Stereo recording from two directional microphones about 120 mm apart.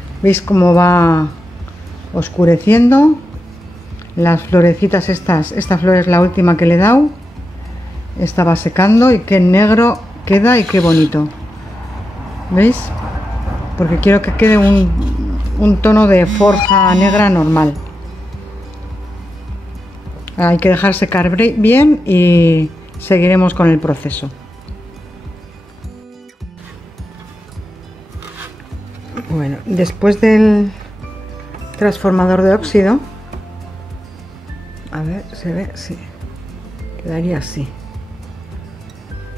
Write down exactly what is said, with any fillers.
¿Veis cómo va oscureciendo? Las florecitas estas, esta flor es la última que le he dado. Esta va secando y qué negro queda y qué bonito. ¿Veis? Porque quiero que quede un, un tono de forja negra normal. Hay que dejar secar bien y seguiremos con el proceso. Bueno, después del transformador de óxido, a ver, se ve, sí, quedaría así.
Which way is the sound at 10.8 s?
5° left (ahead or behind).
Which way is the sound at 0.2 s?
20° left (ahead or behind).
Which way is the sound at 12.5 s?
15° left (ahead or behind).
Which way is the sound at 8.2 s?
20° left (ahead or behind).